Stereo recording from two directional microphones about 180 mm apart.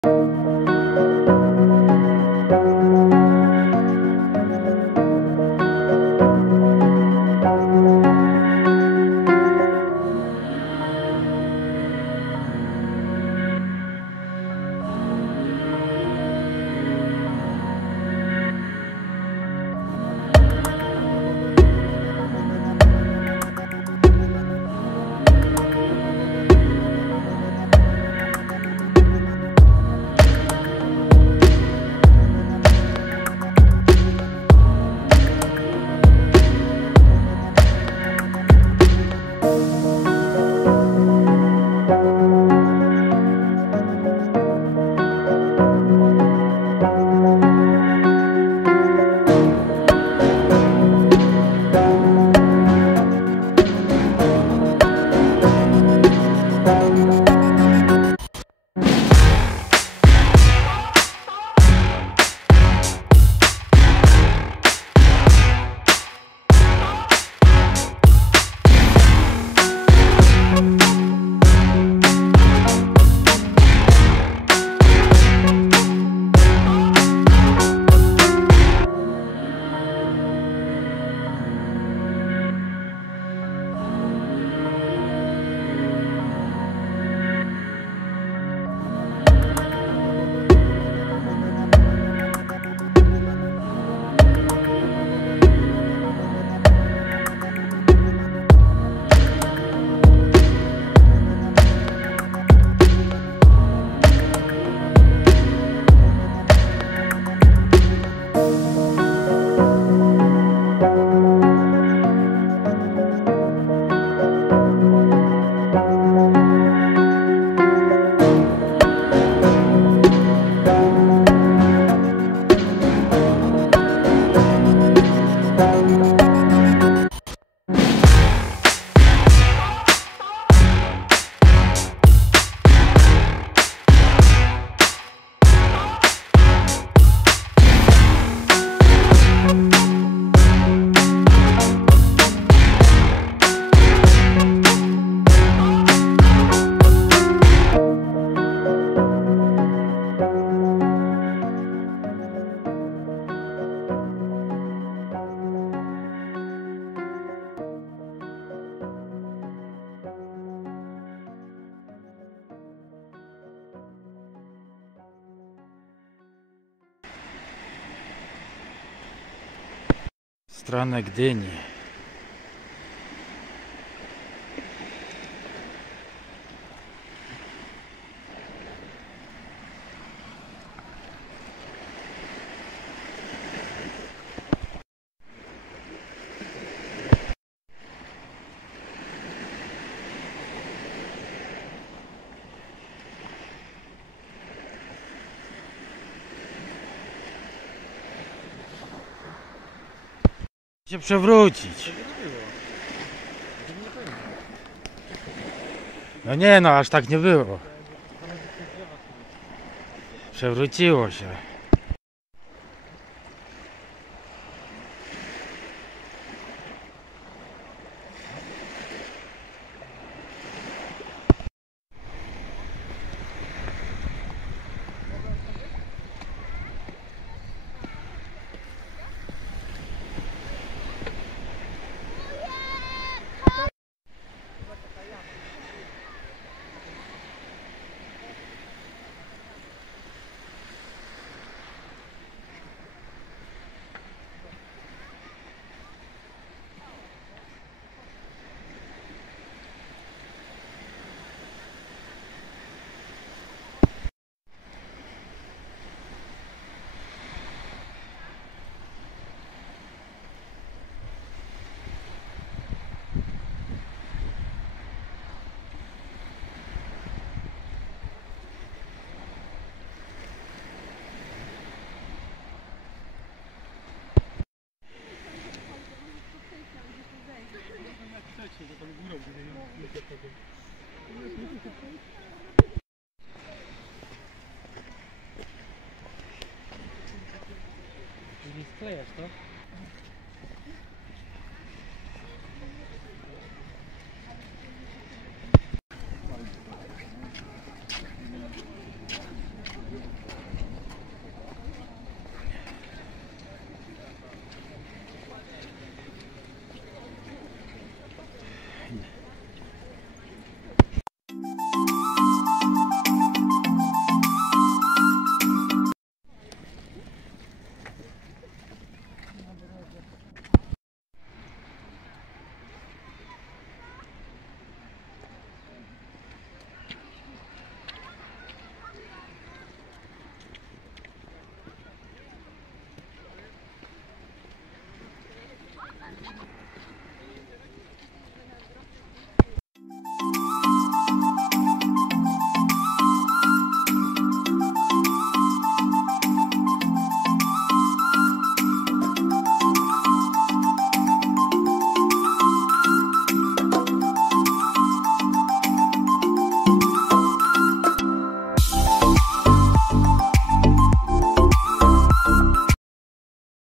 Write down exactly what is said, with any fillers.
Странно, где они? Się przewrócić. No nie no, aż tak nie było. Przewróciło się. Nie sklejasz to?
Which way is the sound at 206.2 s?
Centre (ahead or behind).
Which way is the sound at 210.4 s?
Centre (ahead or behind).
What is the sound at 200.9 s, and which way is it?
Speech, centre (ahead or behind).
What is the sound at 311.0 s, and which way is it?
Music, centre (ahead or behind).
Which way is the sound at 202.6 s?
60° left (ahead or behind).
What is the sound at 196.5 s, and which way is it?
Train, 55° left (ahead or behind).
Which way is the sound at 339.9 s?
Centre (ahead or behind).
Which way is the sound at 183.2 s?
60° left (ahead or behind).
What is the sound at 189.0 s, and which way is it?
Train, 55° left (ahead or behind).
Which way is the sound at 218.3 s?
45° left (ahead or behind).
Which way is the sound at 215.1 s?
55° left (ahead or behind).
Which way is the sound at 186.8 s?
55° left (ahead or behind).